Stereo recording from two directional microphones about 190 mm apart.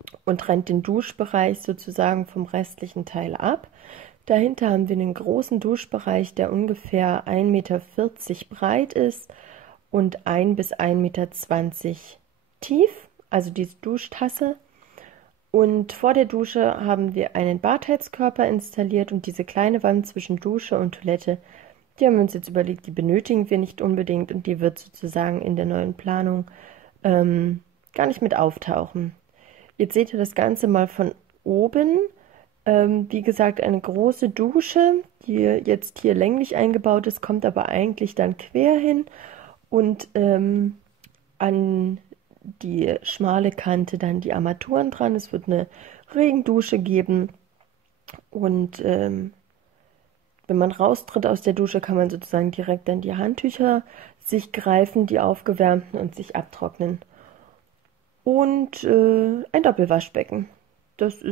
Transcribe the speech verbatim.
und trennt den Duschbereich sozusagen vom restlichen Teil ab. Dahinter haben wir einen großen Duschbereich, der ungefähr ein Meter vierzig breit ist und ein bis ein Meter zwanzig tief, also diese Duschtasse. Und vor der Dusche haben wir einen Badheizkörper installiert und diese kleine Wand zwischen Dusche und Toilette, die haben wir uns jetzt überlegt, die benötigen wir nicht unbedingt und die wird sozusagen in der neuen Planung ähm, gar nicht mit auftauchen. Jetzt seht ihr das Ganze mal von oben. Ähm, wie gesagt, eine große Dusche, die jetzt hier länglich eingebaut ist, kommt aber eigentlich dann quer hin und ähm, an die schmale Kante dann die Armaturen dran. Es wird eine Regendusche geben und ähm, wenn man raustritt aus der Dusche, kann man sozusagen direkt an die Handtücher sich greifen, die aufgewärmten, und sich abtrocknen. Und äh, ein Doppelwaschbecken. Das ist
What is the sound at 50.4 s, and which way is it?
Speech, 40° right (ahead or behind).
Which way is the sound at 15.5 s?
45° right (ahead or behind).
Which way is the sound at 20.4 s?
45° right (ahead or behind).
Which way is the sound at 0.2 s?
45° right (ahead or behind).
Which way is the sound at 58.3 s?
45° right (ahead or behind).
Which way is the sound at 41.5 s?
40° right (ahead or behind).